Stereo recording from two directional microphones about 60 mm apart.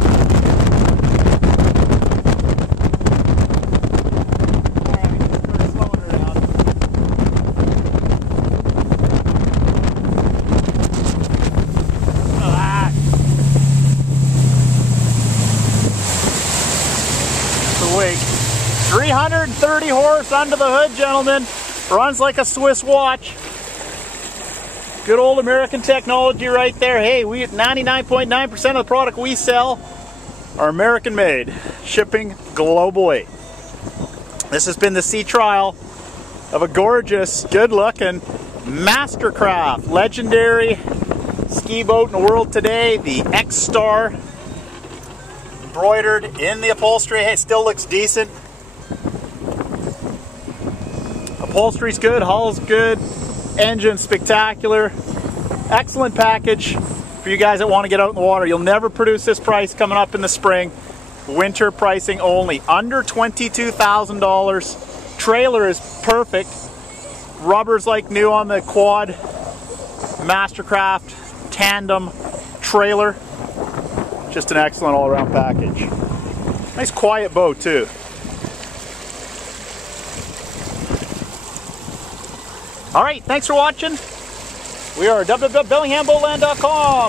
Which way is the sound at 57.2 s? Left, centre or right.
Centre.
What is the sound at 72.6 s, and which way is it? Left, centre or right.
Speech, centre.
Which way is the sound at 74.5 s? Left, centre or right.
Left.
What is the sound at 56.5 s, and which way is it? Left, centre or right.
Speech, centre.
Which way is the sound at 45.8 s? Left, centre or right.
Centre.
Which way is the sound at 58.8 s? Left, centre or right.
Centre.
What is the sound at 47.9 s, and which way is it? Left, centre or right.
Speech, left.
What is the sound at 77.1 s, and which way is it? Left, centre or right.
Speech, centre.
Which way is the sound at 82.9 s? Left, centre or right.
Centre.